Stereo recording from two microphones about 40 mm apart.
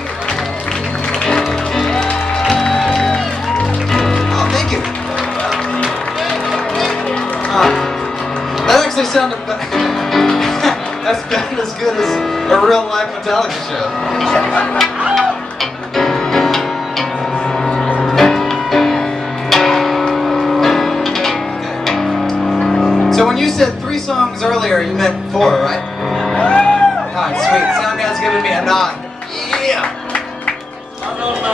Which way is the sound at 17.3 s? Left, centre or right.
Centre.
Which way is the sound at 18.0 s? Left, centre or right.
Centre.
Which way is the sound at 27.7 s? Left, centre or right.
Centre.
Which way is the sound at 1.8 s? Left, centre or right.
Centre.